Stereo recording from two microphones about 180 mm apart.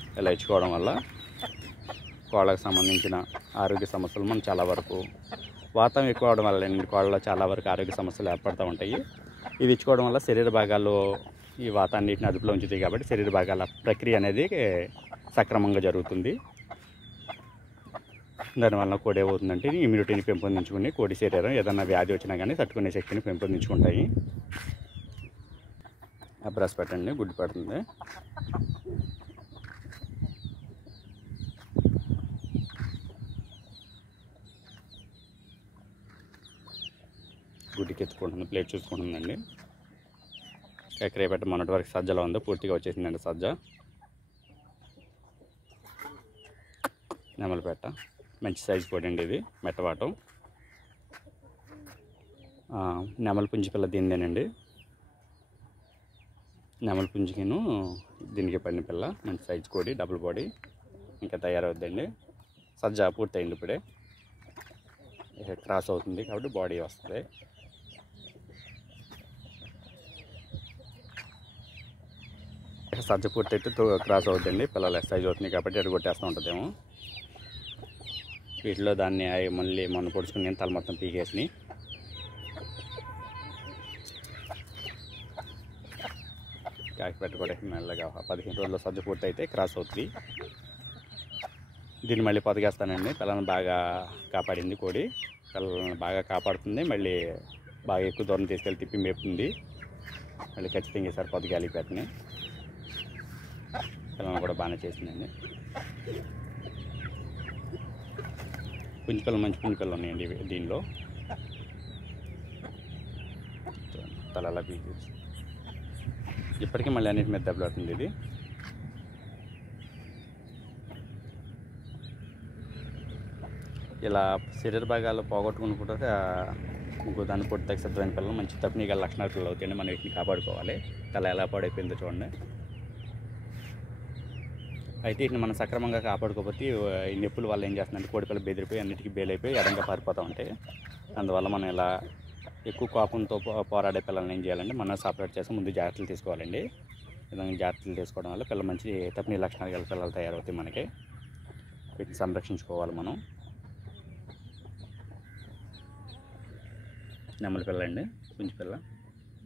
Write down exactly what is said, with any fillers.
ఇలా ఇచ్చుకోవడం వల్ల కోళ్ళకు సంబంధించిన ఆరోగ్య సమస్యలు మనం చాలా వరకు వాతం ఎక్కువ అవడం వల్ల కోళ్ళలో చాలా వరకు ఆరోగ్య సమస్యలు ఏర్పడుతూ ఉంటాయి. ఇది ఇచ్చుకోవడం వల్ల శరీర భాగాల్లో ఈ వాతాన్నిటిని అదుపులో ఉంచుతాయి కాబట్టి శరీర భాగాల ప్రక్రియ అనేది సక్రమంగా జరుగుతుంది. దానివల్ల కోడి ఏమవుతుందంటే ఇమ్యూనిటీని పెంపొందించుకుని కోడి శరీరం ఏదైనా వ్యాధి వచ్చినా కానీ తట్టుకునే శక్తిని పెంపొందించుకుంటాయి. బ్రష్ పెట్టండి, గుడ్డు పెడుతుంది. గుడ్డికి ఎత్తుకుంటుంది, ప్లేట్ చూసుకుంటుందండి. ఎక్కడే పెట్ట మొన్నటి వరకు సజ్జలో ఉందో పూర్తిగా వచ్చేసిందండి సజ్జ. నెమలి పెట్ట మంచి సైజు కోడి అండి ఇది, మెట్టవాటం. నెమలి పుంజి పిల్ల దీనిదేనండి. నెమలి పుంజికిను దీనికి పడిన పిల్ల మంచి సైజు కోడి, డబుల్ బాడీ. ఇంకా తయారవుద్దండి. సజ్జ పూర్తయింది, ఇప్పుడే క్రాస్ అవుతుంది కాబట్టి బాడీ వస్తుంది. సజ్జ పూర్తి అయితే క్రాస్ అవుతుందండి, పిల్లల సైజు అవుతుంది కాబట్టి అది కొట్టేస్తూ ఉంటుందేమో. వీటిలో దాన్ని మళ్ళీ మొన్న పొడుచుకుని నేను తల మొత్తం పీకేసి కాకి పెట్టుకోవడానికి మెల్లగా పదిహేను రోజుల్లో సజ్జ పూర్తి అయితే క్రాస్ అవుతుంది. దీన్ని మళ్ళీ పొదిగేస్తానండి. పిల్లలను బాగా కాపాడింది కోడి, పిల్లలను బాగా కాపాడుతుంది. మళ్ళీ బాగా ఎక్కువ దూరం తీసుకెళ్ళి తిప్పి మేపుతుంది. మళ్ళీ ఖచ్చితంగా ఈసారి పొదిగాలి పెట్టని. పిల్లలను కూడా బాగానే చేసిందండి. పుంజి పిల్లలు మంచి పుంజి పిల్లలు ఉన్నాయండి దీనిలో. తలలా పీకి ఇప్పటికీ మళ్ళీ అన్నిటి మీద దెబ్బలాడుతుంది ఇది. ఇలా శరీర భాగాలు పోగొట్టుకుని కూడా ఇంకో దాన్ని పొట్టి సిద్ధమైన పిల్లలు మంచి తప్పినీ గల లక్షణాలు పిల్లలు అవుతాయండి. మనం వీటిని కాపాడుకోవాలి. తల ఎలా పాడైపోయిందో చూడండి. అయితే వీటిని మనం సక్రమంగా కాపాడుకోకపోతే ఈ నొప్పుల వల్ల ఏం చేస్తుందంటే కోడిపిల్ల బెదిరిపోయి అన్నిటికీ బేలైపోయి ఎడంగా పారిపోతూ ఉంటాయి. అందువల్ల మనం ఇలా ఎక్కువ కోపంతో పోరాడే పిల్లల్ని ఏం చేయాలంటే మనం సపరేట్ చేసి ముందు జాగ్రత్తలు తీసుకోవాలండి. విధంగా జాగ్రత్తలు తీసుకోవడం వల్ల పిల్లలు మంచి తప్పినీ లక్షణాలు గల పిల్లలు తయారవుతాయి. మనకి వీటిని సంరక్షించుకోవాలి మనం. నెమలి పిల్ల అండి, పుంజి పిల్ల.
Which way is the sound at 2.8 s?
25° left (ahead or behind).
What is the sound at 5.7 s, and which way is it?
Speech, 10° left (ahead or behind).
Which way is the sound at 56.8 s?
Centre (ahead or behind).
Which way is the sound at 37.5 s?
Centre (ahead or behind).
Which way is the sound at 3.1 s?
Centre (ahead or behind).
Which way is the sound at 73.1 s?
Centre (ahead or behind).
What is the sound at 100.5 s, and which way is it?
Speech, 5° left (ahead or behind).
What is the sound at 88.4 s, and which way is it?
Speech, 5° left (ahead or behind).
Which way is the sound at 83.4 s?
45° left (ahead or behind).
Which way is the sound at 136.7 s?
Centre (ahead or behind).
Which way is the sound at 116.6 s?
Centre (ahead or behind).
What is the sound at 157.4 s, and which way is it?
Speech, centre (ahead or behind).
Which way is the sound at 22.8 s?
Centre (ahead or behind).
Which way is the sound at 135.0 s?
Centre (ahead or behind).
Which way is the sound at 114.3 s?
Centre (ahead or behind).